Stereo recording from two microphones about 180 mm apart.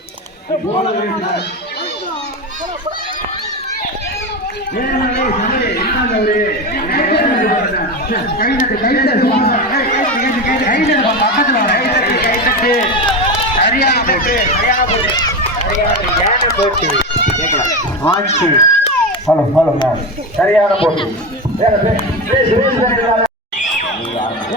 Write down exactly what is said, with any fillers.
சரியான போட்டு சரியான போட்டு சரியான போட்டு வாட்சி ஹலோ ஹலோ சரியான போட்டு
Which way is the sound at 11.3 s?
60° left (ahead or behind).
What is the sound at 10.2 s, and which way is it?
Speech, 50° left (ahead or behind).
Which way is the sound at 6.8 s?
60° left (ahead or behind).